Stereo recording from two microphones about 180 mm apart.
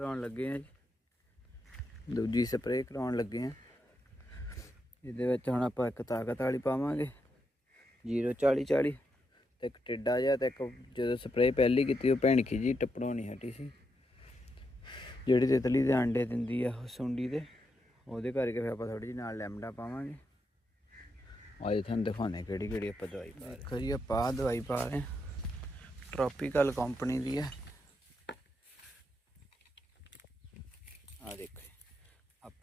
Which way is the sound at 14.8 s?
25° left (ahead or behind).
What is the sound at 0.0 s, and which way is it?
Speech, 5° left (ahead or behind).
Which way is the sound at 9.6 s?
25° left (ahead or behind).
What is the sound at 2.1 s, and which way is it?
Speech, 20° left (ahead or behind).